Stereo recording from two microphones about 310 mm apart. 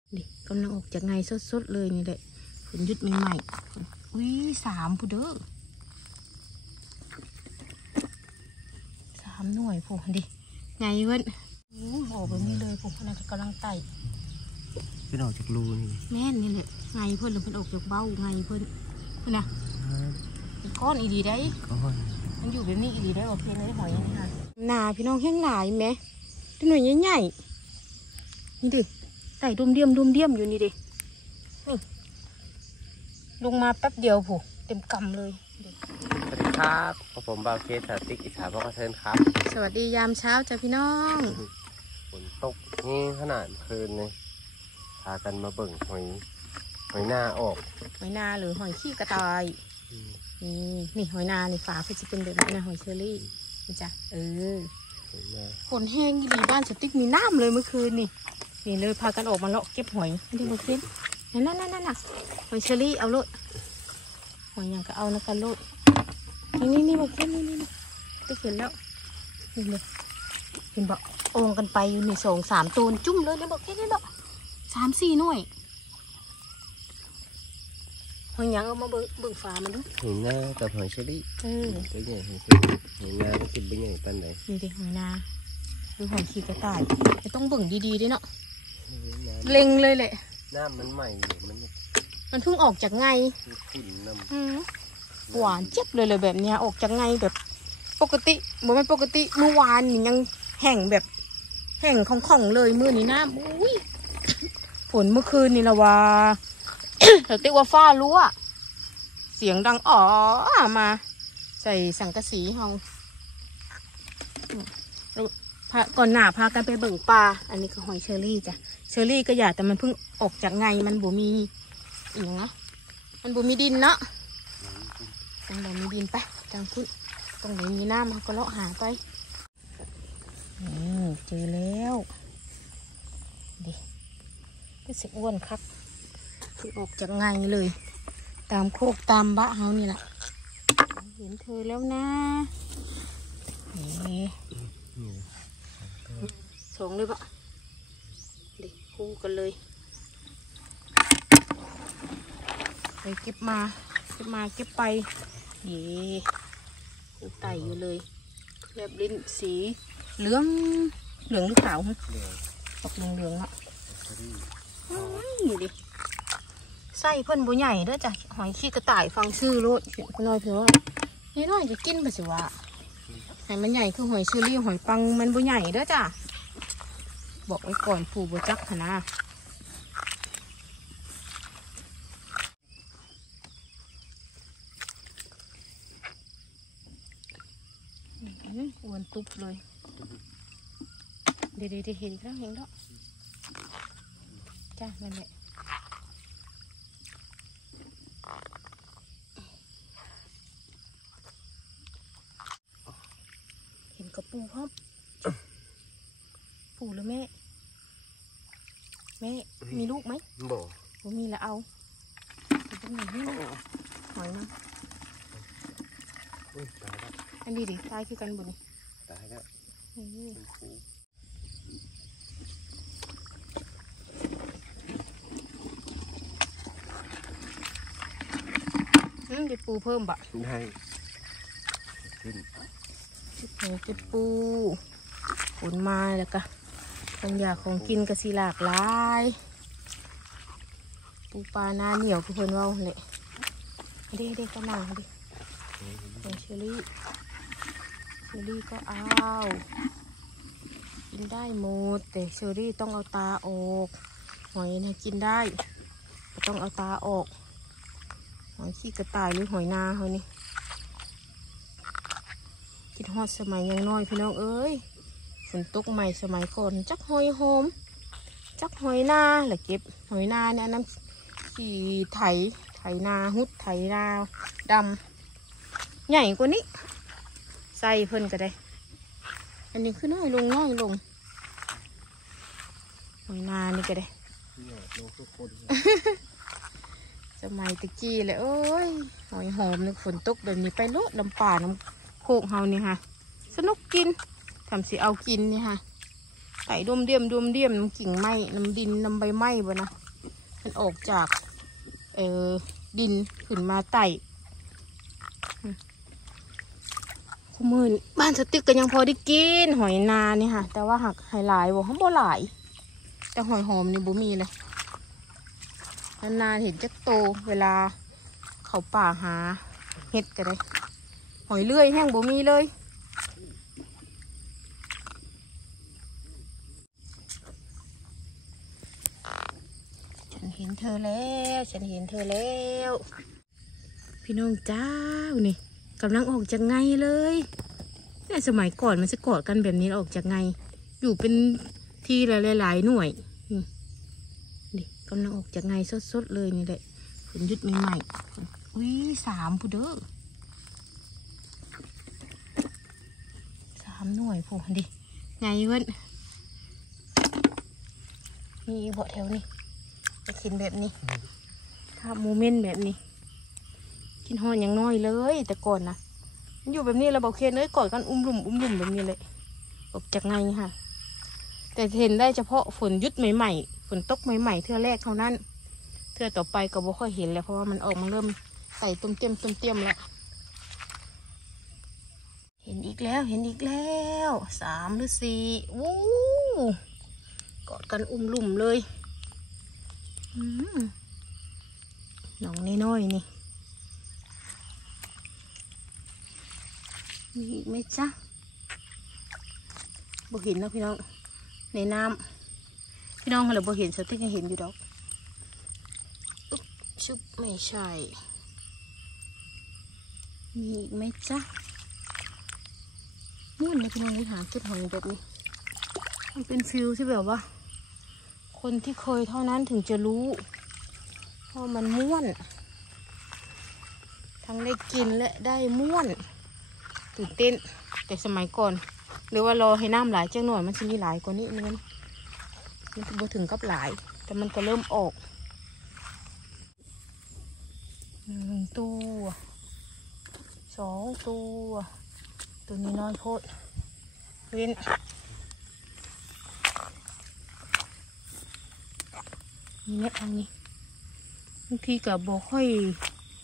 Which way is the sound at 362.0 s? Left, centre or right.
Centre.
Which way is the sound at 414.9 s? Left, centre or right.
Right.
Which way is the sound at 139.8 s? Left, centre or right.
Centre.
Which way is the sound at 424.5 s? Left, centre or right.
Centre.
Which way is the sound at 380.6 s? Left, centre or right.
Centre.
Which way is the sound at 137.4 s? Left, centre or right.
Centre.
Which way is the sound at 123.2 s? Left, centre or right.
Centre.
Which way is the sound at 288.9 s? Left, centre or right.
Right.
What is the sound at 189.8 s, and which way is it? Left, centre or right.
Wild animals, centre.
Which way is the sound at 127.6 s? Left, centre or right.
Right.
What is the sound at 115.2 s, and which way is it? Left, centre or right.
Cricket, centre.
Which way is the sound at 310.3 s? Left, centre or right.
Centre.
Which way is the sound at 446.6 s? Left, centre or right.
Centre.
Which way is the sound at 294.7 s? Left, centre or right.
Centre.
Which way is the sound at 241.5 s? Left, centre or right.
Centre.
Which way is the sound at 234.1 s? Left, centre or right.
Right.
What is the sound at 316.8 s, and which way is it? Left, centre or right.
Speech, right.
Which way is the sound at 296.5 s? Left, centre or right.
Centre.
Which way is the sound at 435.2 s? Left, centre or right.
Centre.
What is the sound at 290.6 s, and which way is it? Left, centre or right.
Speech, right.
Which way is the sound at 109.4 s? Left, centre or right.
Centre.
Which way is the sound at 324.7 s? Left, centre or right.
Centre.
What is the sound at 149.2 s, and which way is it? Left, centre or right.
Speech, centre.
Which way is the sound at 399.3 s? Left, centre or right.
Centre.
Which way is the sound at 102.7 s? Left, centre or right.
Right.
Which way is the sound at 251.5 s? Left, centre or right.
Right.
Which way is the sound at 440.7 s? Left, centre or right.
Centre.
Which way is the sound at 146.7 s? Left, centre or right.
Centre.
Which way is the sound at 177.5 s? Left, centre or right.
Centre.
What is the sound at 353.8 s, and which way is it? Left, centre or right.
Speech, centre.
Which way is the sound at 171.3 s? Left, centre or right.
Centre.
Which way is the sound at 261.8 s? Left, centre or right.
Centre.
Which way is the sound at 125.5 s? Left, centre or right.
Centre.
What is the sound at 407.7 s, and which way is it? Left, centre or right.
Speech, centre.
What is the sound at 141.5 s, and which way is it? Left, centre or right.
Speech, centre.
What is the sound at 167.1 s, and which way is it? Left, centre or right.
Speech, centre.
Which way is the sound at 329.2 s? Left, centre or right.
Centre.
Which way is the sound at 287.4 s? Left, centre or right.
Centre.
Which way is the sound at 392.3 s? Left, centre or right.
Centre.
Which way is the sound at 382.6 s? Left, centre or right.
Centre.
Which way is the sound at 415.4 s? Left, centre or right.
Centre.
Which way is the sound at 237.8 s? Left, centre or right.
Centre.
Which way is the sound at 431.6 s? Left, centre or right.
Centre.